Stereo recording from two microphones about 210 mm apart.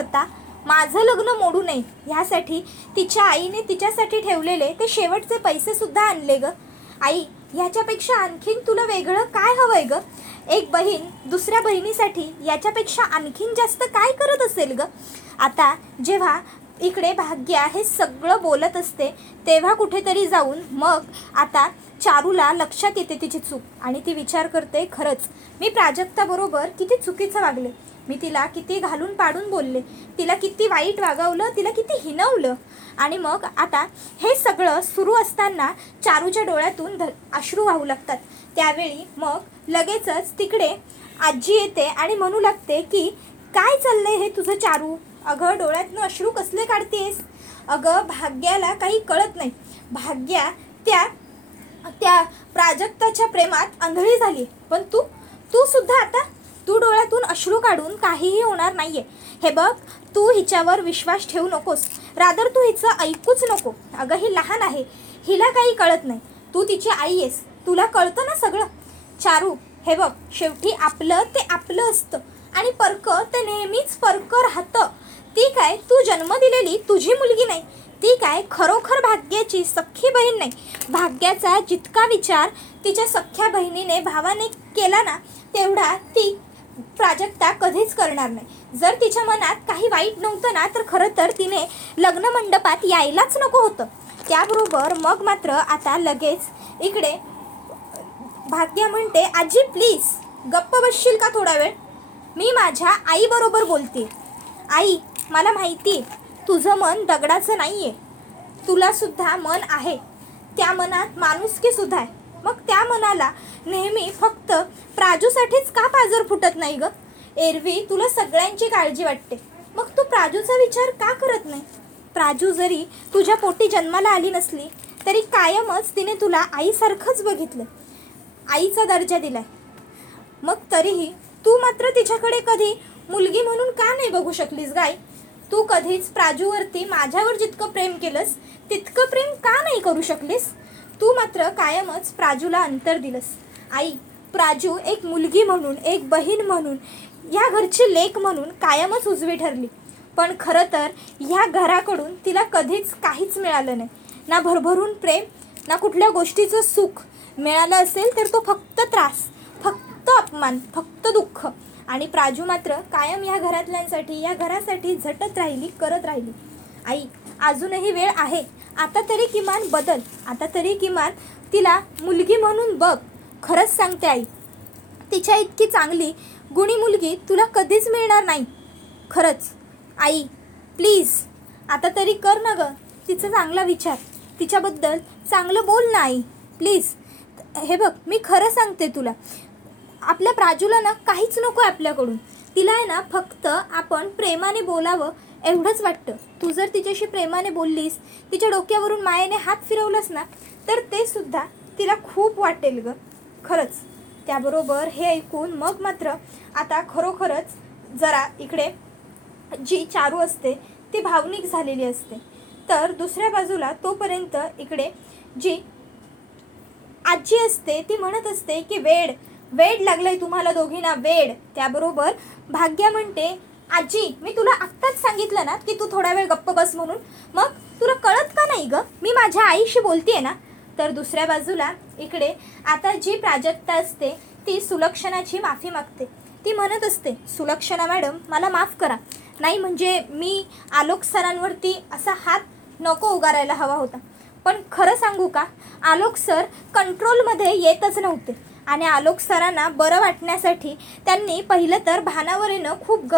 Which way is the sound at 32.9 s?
10° left (ahead or behind).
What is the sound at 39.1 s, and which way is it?
A woman's voice, 10° left (ahead or behind).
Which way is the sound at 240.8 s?
Centre (ahead or behind).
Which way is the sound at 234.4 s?
10° left (ahead or behind).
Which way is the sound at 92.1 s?
10° left (ahead or behind).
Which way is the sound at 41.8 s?
10° left (ahead or behind).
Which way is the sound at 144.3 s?
15° left (ahead or behind).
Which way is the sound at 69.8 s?
10° left (ahead or behind).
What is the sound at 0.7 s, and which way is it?
A woman's voice, 10° left (ahead or behind).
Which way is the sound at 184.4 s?
10° left (ahead or behind).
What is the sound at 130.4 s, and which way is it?
A woman's voice, 15° left (ahead or behind).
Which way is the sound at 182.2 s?
15° left (ahead or behind).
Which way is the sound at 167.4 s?
10° left (ahead or behind).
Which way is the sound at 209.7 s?
5° left (ahead or behind).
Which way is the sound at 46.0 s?
10° left (ahead or behind).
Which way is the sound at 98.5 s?
15° left (ahead or behind).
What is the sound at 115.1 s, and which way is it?
A woman's voice, 5° left (ahead or behind).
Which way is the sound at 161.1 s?
10° left (ahead or behind).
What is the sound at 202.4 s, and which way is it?
Speech, 5° left (ahead or behind).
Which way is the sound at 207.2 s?
5° left (ahead or behind).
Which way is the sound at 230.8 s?
5° left (ahead or behind).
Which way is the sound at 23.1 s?
10° left (ahead or behind).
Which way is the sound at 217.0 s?
10° left (ahead or behind).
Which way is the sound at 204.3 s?
5° left (ahead or behind).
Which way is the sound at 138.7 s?
10° left (ahead or behind).